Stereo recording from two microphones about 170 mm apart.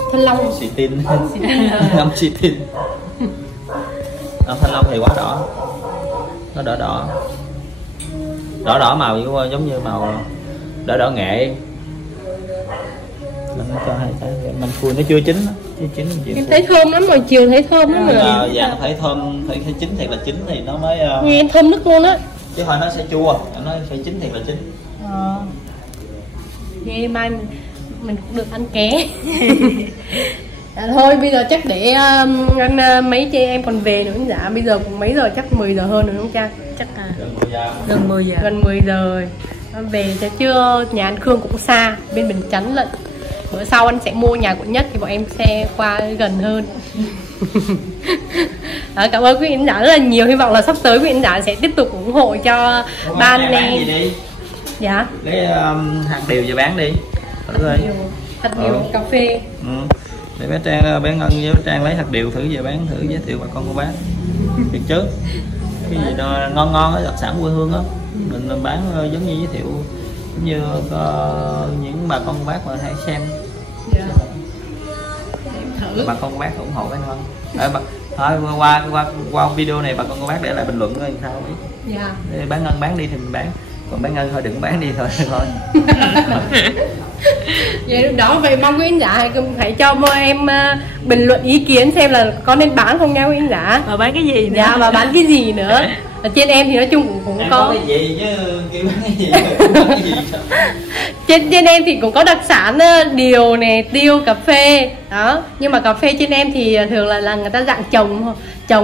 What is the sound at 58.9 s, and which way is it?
A woman's voice, 60° right (ahead or behind).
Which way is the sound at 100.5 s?
10° left (ahead or behind).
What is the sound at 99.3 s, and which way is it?
A woman's voice, 10° right (ahead or behind).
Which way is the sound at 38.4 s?
5° right (ahead or behind).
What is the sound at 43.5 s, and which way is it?
A woman's voice, 5° right (ahead or behind).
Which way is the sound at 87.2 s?
60° right (ahead or behind).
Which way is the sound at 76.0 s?
Centre (ahead or behind).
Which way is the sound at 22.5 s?
20° left (ahead or behind).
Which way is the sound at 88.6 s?
30° right (ahead or behind).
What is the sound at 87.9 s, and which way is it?
A woman's voice, 60° right (ahead or behind).